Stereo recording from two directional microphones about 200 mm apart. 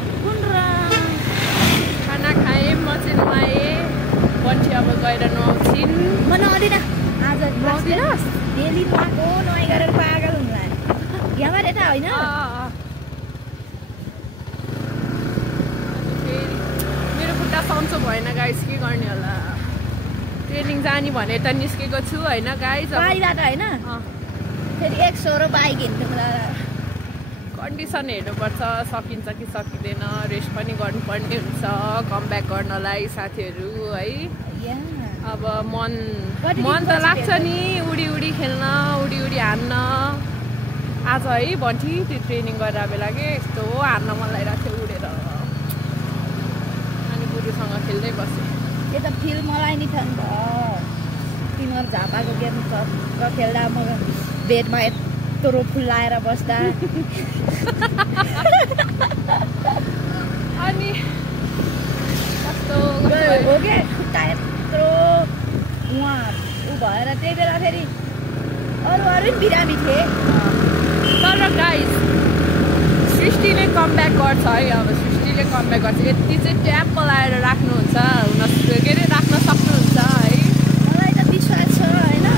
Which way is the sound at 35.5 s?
5° right (ahead or behind).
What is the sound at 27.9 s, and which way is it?
Speech, 5° right (ahead or behind).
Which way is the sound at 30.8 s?
10° right (ahead or behind).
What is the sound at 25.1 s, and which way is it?
Speech, 50° right (ahead or behind).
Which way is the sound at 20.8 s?
Centre (ahead or behind).